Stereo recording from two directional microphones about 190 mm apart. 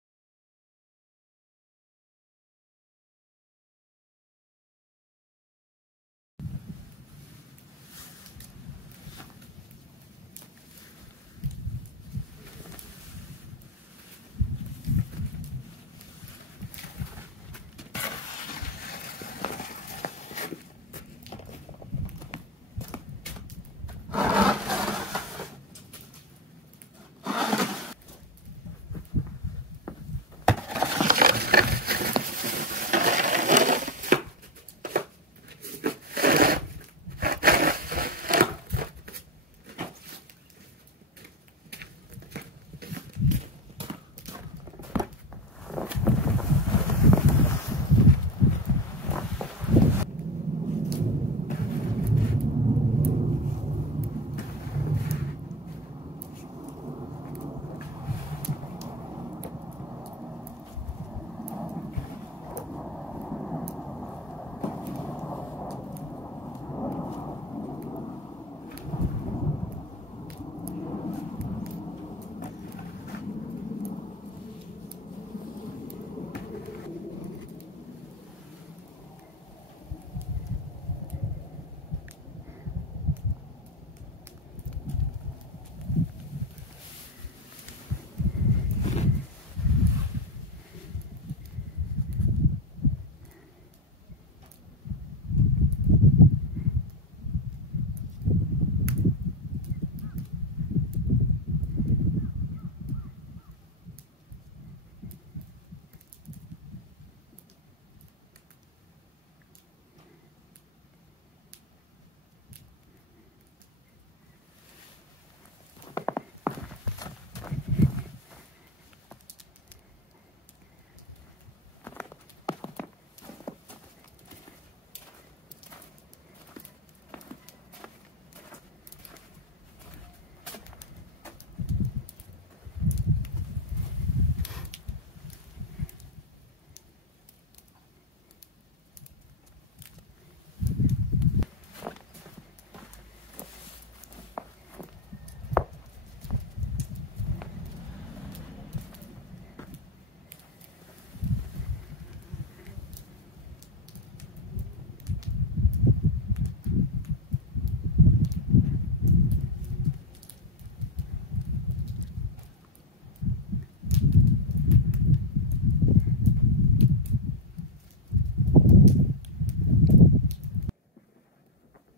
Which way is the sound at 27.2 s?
5° right (ahead or behind).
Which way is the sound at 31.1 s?
50° right (ahead or behind).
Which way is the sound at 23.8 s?
10° right (ahead or behind).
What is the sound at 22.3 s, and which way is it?
Computer keyboard, 35° left (ahead or behind).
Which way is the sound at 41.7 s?
60° right (ahead or behind).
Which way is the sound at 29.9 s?
20° left (ahead or behind).